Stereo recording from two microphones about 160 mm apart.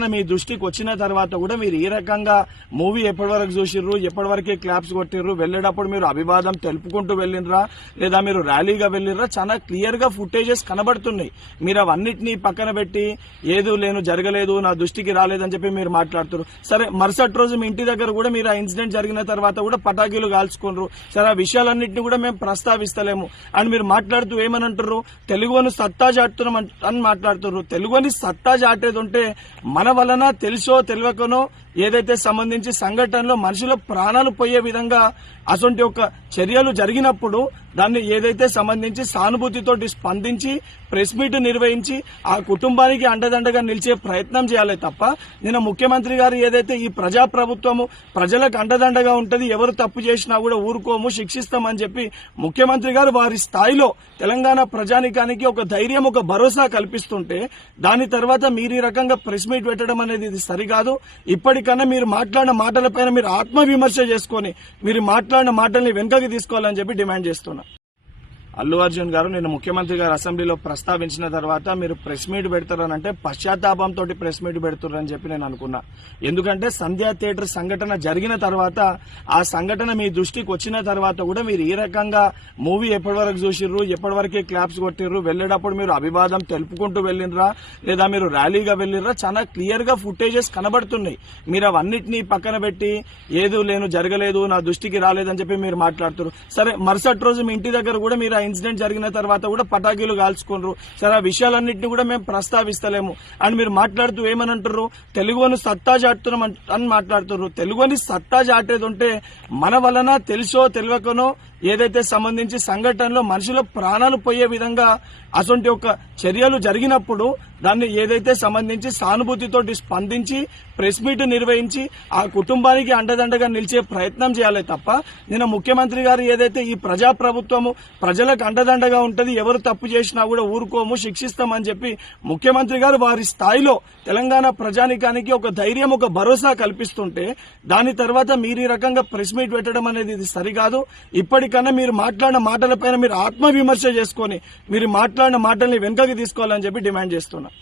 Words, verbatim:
మీ దృష్టికి వచ్చిన తర్వాత కూడా మీరు ఈ రకంగా మూవీ ఎప్పటి వరకు చూసిర్రు, ఎప్పటి వరకే క్లాప్స్ కొట్టిర్రు, వెళ్లేటప్పుడు మీరు అభివాదం తెలుపుకుంటూ వెళ్ళినరా లేదా మీరు ర్యాలీగా వెళ్ళినరా? చాలా క్లియర్ గా ఫుటేజెస్ కనబడుతున్నాయి. మీరు అవన్నిటినీ పక్కన పెట్టి ఏదో లేను జరగలేదు, నా దృష్టికి రాలేదని చెప్పి మీరు మాట్లాడుతున్నారు. సరే, మరుసటి రోజు మీ ఇంటి దగ్గర కూడా మీరు ఆ ఇన్సిడెంట్ జరిగిన తర్వాత కూడా పటాకీలు కాల్చుకున్నారు. సరే, ఆ విషయాలన్నింటినీ కూడా మేము ప్రస్తావిస్తలేము అని మీరు మాట్లాడుతూ ఏమని అంటారు? తెలుగుని సత్తా చాటుతున్నాం అని మాట్లాడుతున్నారు. తెలుగుని సత్తా చాటేది ఉంటే మన వలన తెలుసో తెలియకనో ఏదైతే సంబంధించి సంఘటనలో మనుషుల ప్రాణాలు పోయే విధంగా అసొంటి ఒక చర్యలు జరిగినప్పుడు దాన్ని ఏదైతే సంబంధించి సానుభూతితో స్పందించి ప్రెస్ మీట్ నిర్వహించి ఆ కుటుంబానికి అండదండగా నిలిచే ప్రయత్నం చేయాలి తప్ప నిన్న ముఖ్యమంత్రి గారు ఏదైతే ఈ ప్రజాప్రభుత్వము ప్రజలకు అండదండగా ఉంటది, ఎవరు తప్పు చేసినా కూడా ఊరుకోము, శిక్షిస్తామని చెప్పి ముఖ్యమంత్రి గారు వారి స్థాయిలో తెలంగాణ ప్రజానికానికి ఒక ధైర్యం, ఒక భరోసా కల్పిస్తుంటే దాని తర్వాత మీరు ఈ రకంగా ప్రెస్ మీట్ పెట్టడం అనేది ఇది సరికాదు. ఇప్పటికన్నా మీరు మాట్లాడిన మాటలపైన మీరు ఆత్మవిమర్శ చేసుకుని మీరు మాట్లాడిన మాటల్ని వెనుకకి తీసుకోవాలని చెప్పి డిమాండ్ చేస్తున్నా. అల్లు అర్జున్ గారు నిన్న ముఖ్యమంత్రి గారు అసెంబ్లీలో ప్రస్తావించిన తర్వాత మీరు ప్రెస్ మీట్ పెడతారనంటే పశ్చాత్తాపంతో ప్రెస్ మీట్ పెడుతున్నారని చెప్పి నేను అనుకున్నా. ఎందుకంటే సంధ్యా థియేటర్ సంఘటన జరిగిన తర్వాత ఆ సంఘటన మీ దృష్టికి వచ్చిన తర్వాత కూడా మీరు ఈ రకంగా మూవీ ఎప్పటి వరకు చూసిర్రు, ఎప్పటి వరకే క్లాప్స్ కొట్టిర్రు, వెళ్లేటప్పుడు మీరు అభివాదం తెలుపుకుంటూ వెళ్ళినరా లేదా మీరు ర్యాలీగా వెళ్ళినరా? చాలా క్లియర్ గా ఫుటేజెస్ కనబడుతున్నాయి. మీరు అవన్నిటినీ పక్కన పెట్టి ఏదో లేను జరగలేదు, నా దృష్టికి రాలేదని చెప్పి మీరు మాట్లాడుతున్నారు. సరే, మరుసటి రోజు మీ ఇంటి దగ్గర కూడా మీరు ఇన్సిడెంట్ జరిగిన తర్వాత కూడా పటాకీలు కాల్చుకున్నారు. సరే, ఆ విషయాలన్నింటినీ కూడా మేము ప్రస్తావిస్తలేము అని మీరు మాట్లాడుతూ ఏమని అంటారు? తెలుగుని సత్తా చాటుతున్నాం అని మాట్లాడుతున్నారు. తెలుగుని సత్తా చాటేది ఉంటే మన వలన తెలుసో తెలియకనో ఏదైతే సంబంధించి సంఘటనలో మనుషుల ప్రాణాలు పోయే విధంగా అసొంటి ఒక చర్యలు జరిగినప్పుడు దాన్ని ఏదైతే సంబంధించి సానుభూతితో స్పందించి ప్రెస్ మీట్ నిర్వహించి ఆ కుటుంబానికి అండదండగా నిలిచే ప్రయత్నం చేయాలి తప్ప నిన్న ముఖ్యమంత్రి గారు ఏదైతే ఈ ప్రజాప్రభుత్వము ప్రజలకు అండదండగా ఉంటది, ఎవరు తప్పు చేసినా కూడా ఊరుకోము, శిక్షిస్తామని చెప్పి ముఖ్యమంత్రి గారు వారి స్థాయిలో తెలంగాణ ప్రజానికానికి ఒక ధైర్యం, ఒక భరోసా కల్పిస్తుంటే దాని తర్వాత మీరు ఈ రకంగా ప్రెస్ మీట్ పెట్టడం అనేది ఇది సరికాదు. ఇప్పటికన్నా మీరు మాట్లాడిన మాటలపైన మీరు ఆత్మవిమర్శ చేసుకుని మీరు మాట్లాడిన మాటల్ని వెనుకకి తీసుకోవాలని చెప్పి డిమాండ్ చేస్తున్నా.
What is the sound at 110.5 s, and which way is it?
A man's voice, 25° left (ahead or behind).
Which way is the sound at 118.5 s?
50° left (ahead or behind).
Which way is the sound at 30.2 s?
30° left (ahead or behind).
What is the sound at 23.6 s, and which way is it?
A man's voice, 30° left (ahead or behind).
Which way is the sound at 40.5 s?
35° left (ahead or behind).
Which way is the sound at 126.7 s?
30° left (ahead or behind).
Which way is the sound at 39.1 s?
35° left (ahead or behind).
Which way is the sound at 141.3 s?
30° left (ahead or behind).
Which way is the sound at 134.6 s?
25° left (ahead or behind).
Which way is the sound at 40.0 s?
10° left (ahead or behind).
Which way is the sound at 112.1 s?
40° left (ahead or behind).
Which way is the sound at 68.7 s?
30° left (ahead or behind).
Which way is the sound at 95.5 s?
30° left (ahead or behind).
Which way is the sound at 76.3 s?
35° left (ahead or behind).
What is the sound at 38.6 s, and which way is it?
Speech, 45° left (ahead or behind).